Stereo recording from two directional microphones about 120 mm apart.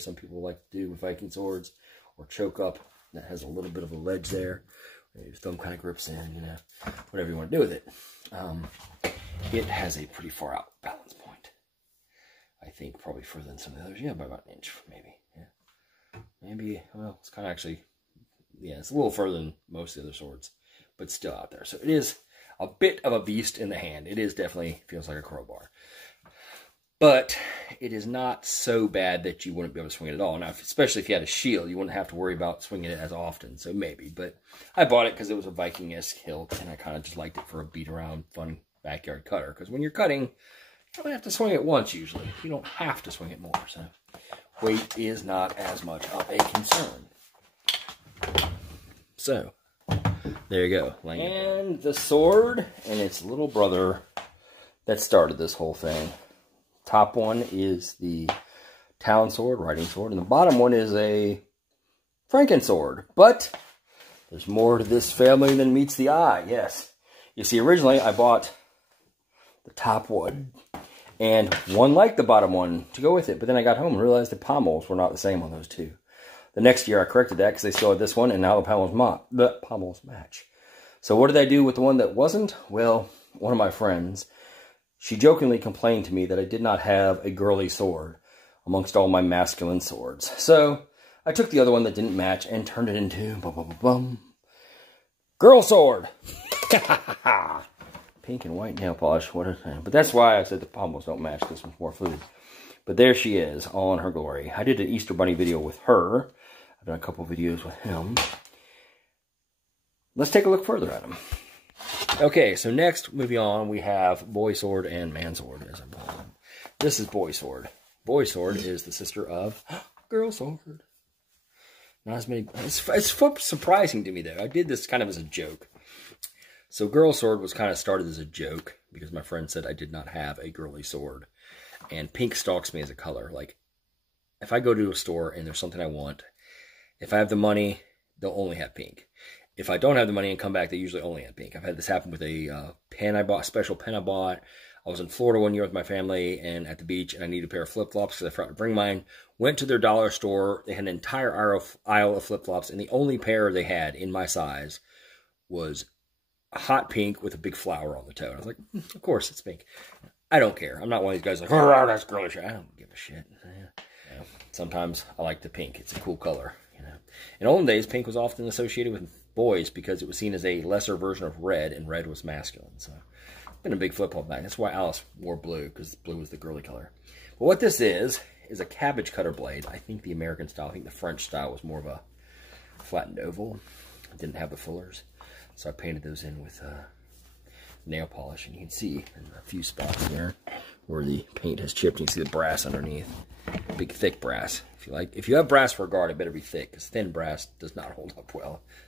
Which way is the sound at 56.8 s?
20° left (ahead or behind).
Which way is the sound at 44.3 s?
15° right (ahead or behind).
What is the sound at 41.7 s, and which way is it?
Speech, 15° left (ahead or behind).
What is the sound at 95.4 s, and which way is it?
Speech, 25° left (ahead or behind).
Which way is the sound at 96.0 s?
50° left (ahead or behind).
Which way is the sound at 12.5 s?
5° right (ahead or behind).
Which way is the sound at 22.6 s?
15° right (ahead or behind).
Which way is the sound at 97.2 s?
35° left (ahead or behind).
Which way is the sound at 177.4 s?
10° right (ahead or behind).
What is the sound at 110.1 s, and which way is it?
Speech, 15° left (ahead or behind).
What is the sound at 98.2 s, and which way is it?
Speech, 15° left (ahead or behind).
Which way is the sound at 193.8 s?
Centre (ahead or behind).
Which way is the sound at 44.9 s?
15° right (ahead or behind).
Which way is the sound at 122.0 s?
5° right (ahead or behind).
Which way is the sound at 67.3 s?
10° left (ahead or behind).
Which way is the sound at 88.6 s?
25° left (ahead or behind).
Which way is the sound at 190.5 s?
40° right (ahead or behind).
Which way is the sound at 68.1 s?
5° left (ahead or behind).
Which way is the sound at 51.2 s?
40° left (ahead or behind).